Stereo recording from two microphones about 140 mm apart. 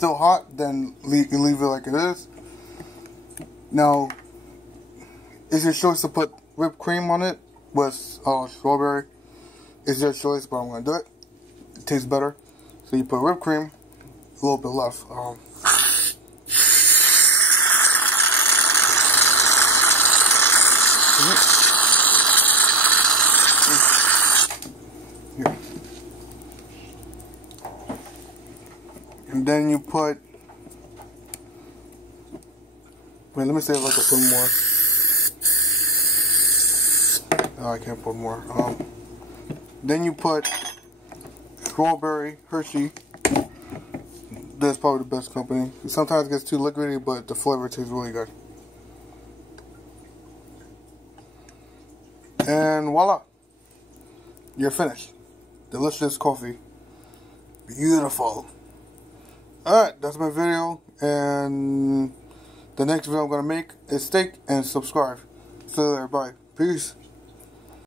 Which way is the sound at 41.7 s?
15° left (ahead or behind).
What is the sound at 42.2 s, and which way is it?
Speech, 10° left (ahead or behind).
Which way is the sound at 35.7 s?
20° left (ahead or behind).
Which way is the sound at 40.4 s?
30° left (ahead or behind).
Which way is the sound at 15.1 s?
10° left (ahead or behind).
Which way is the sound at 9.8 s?
30° left (ahead or behind).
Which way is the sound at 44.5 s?
10° left (ahead or behind).